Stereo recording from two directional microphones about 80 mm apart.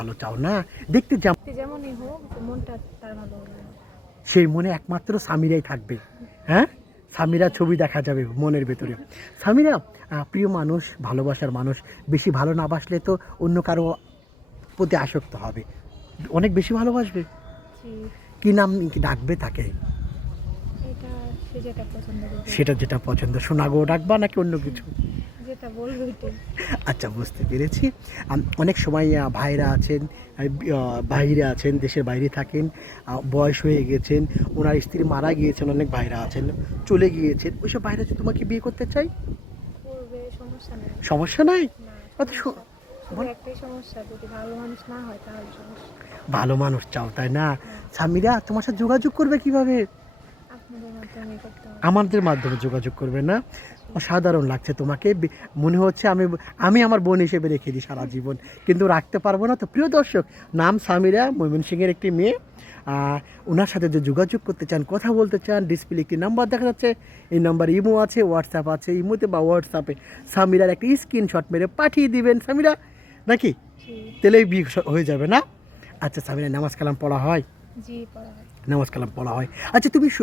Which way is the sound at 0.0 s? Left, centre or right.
Right.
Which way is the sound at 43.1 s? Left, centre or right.
Right.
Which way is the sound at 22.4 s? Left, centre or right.
Right.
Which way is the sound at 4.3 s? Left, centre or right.
Right.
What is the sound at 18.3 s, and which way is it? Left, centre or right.
Speech, right.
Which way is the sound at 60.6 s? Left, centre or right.
Centre.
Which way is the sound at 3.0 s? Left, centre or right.
Right.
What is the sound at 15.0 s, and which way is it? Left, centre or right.
Speech, right.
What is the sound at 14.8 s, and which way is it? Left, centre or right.
Speech, centre.